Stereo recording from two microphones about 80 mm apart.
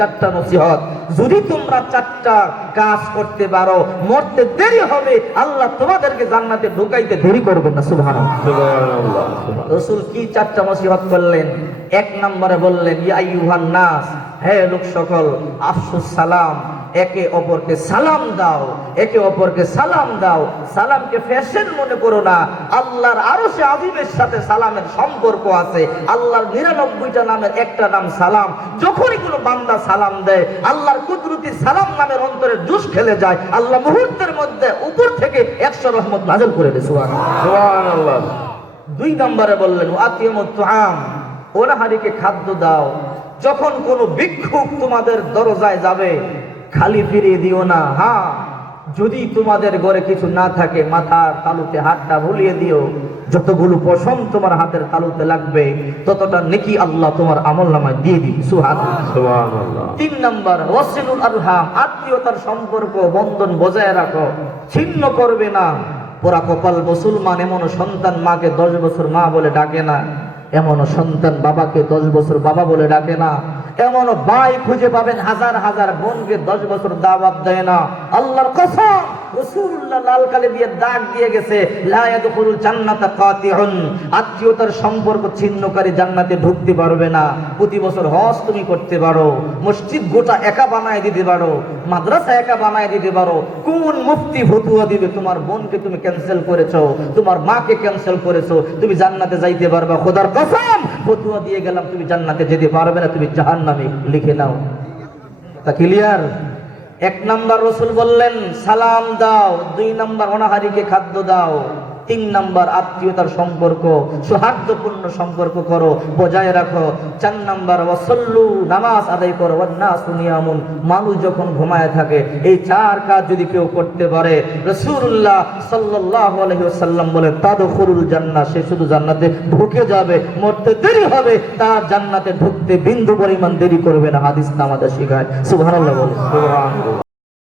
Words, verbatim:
চারটা নসিহত, যদি তোমরা চারটা কাজ করতে পারো মরতে দেরি হবে, আল্লাহ তোমাদেরকে জান্নাতে ঢুকাইতে দেরি করবেন না। সুবহানাল্লাহ সুবহানাল্লাহ। রাসূল কি চারটা নসিহত করলেন? এক নম্বরে বললেন, ইয়া আইয়ুহান নাস, হে লোক সকল, আফসুস সালাম, একে অপরকে সালাম দাও, একে অপরকে সালাম দাও। সালামকে ফ্যাশন মনে করো না, আল্লাহর আরশে আযীমের সাথে সালামের সম্পর্ক আছে। আল্লাহর নিরানব্বইটা নামের একটা নাম সালাম। যখনই কোনো বান্দা সালাম দেয়, আল্লাহর কুদরতি সালাম নামের অন্তরে জুস খেলে যায়, আল্লাহ মুহূর্তের মধ্যে উপর থেকে একশো রহমত নাযিল করে দেয়। সুবহানাল্লাহ। দুই নম্বরে বললেন, ওয়াতিমুত তুআম, অনাহারীকে খাদ্য দাও। যখন কোনো ভিক্ষুক তোমাদের দরজায় যাবে, খালি ফিরিয়ে দিও না। হ্যাঁ, যদি তোমাদের ঘরে কিছু না থাকে, মাথার তালুতে হাতটা বুলিয়ে দিও। যতগুলো পশম তোমার হাতের তালুতে লাগবে, ততটা নেকি আল্লাহ তোমার আমলনামায় দিয়ে দিবে। সুবহানাল্লাহ। তিন নাম্বার, ওয়াসিলুল আরহাম, আত্মীয়তার সম্পর্ক বন্ধন বজায় রাখো, ছিন্ন করবে না। পোড়া কপাল মুসলমান এমন সন্তান মাকে দশ বছর মা বলে ডাকে না, এমন সন্তান বাবাকে দশ বছর বাবা বলে ডাকে না। এমন ভাই খুঁজে পাবেন হাজার হাজার, বোনকে দশ বছর দাওয়াত দেয় না। আল্লাহর কসম, রাসূলুল্লাহ লাল কালি দিয়ে দাগ দিয়ে গেছে, লা ইয়াদখুলুল জান্নাতা কাতিউন, আত্মীয়তার সম্পর্ক ছিন্নকারী জান্নাতে ঢুকতে পারবে না। প্রতি বছর হজ তুমি করতে পারো, মসজিদ গোটা একা বানায় দিতে পারো, মাদ্রাসা একা বানায় দিতে পারো। কোন মুফতি ফতোয়া দিবে তোমার বোনকে তুমি ক্যান্সেল করেছো, তোমার মাকে ক্যান্সেল করেছো, তুমি জান্নাতে যাইতে পারবে? খোদার কসম, ফতোয়া দিয়ে গেলাম তুমি জান্নাতে যেতে পারবে না, তুমি জাহান্নামে, লিখে নাও। তা ক্লিয়ার? এক নাম্বার রাসূল বললেন সালাম দাও, দুই নাম্বার অনাহারীকে খাদ্য দাও, তিন নাম্বার আত্মীয়তার সম্পর্ক সৌহার্দ্যপূর্ণ সম্পর্ক করো, বজায় রাখো, চার নাম্বার ওয়াসাল্লু, নামাজ আদায় করো, ওয়ান্নাসু নিয়ামুন, মানুষ যখন ঘুমায় থাকে। এই চার কাজ যদি কেউ করতে পারে, রাসূলুল্লাহ সাল্লাল্লাহু আলাইহি ওয়াসাল্লাম বলেন তাদখুলুল জান্নাহ, সে শুধু জান্নাতে ঢুকে যাবে, মরতে দেরি হবে, তার জান্নাতে ঢুকতে বিন্দু পরিমাণ দেরি করবে না। হাদিস আমাদের শেখায়। সুবহানাল্লাহ বলে। সুবহানাল্লাহ।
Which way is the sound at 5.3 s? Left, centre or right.
Left.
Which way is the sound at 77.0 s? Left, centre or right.
Left.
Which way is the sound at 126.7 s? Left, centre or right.
Left.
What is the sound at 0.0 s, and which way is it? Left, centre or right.
A man's voice, left.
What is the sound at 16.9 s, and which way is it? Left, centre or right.
A man's voice, left.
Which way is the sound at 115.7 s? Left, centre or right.
Left.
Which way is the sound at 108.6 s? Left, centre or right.
Left.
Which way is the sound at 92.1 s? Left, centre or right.
Left.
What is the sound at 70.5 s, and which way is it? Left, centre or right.
A man's voice, left.